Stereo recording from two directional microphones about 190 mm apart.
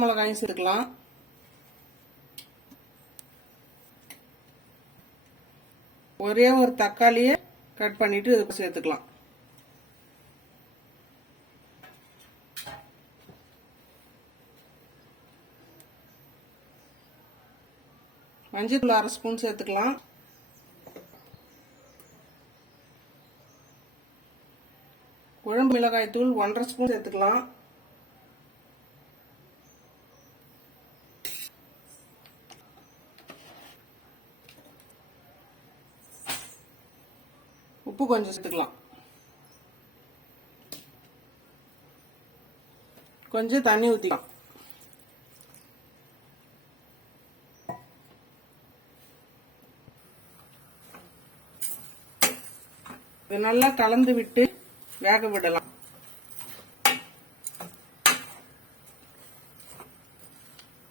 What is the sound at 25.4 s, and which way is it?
Speech, 40° right (ahead or behind).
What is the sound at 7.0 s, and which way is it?
Speech, 40° right (ahead or behind).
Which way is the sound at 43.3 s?
25° right (ahead or behind).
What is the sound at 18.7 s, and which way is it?
Speech, 45° right (ahead or behind).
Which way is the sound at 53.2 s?
40° right (ahead or behind).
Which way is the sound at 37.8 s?
25° right (ahead or behind).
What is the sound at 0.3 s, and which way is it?
Speech, 40° right (ahead or behind).